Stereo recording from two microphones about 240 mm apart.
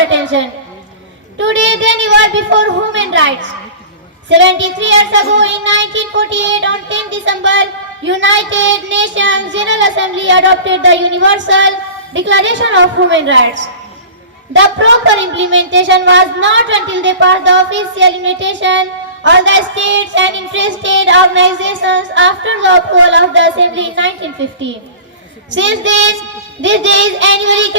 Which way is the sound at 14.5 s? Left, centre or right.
Right.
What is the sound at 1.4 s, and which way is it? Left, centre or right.
Child singing, right.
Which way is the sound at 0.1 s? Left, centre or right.
Right.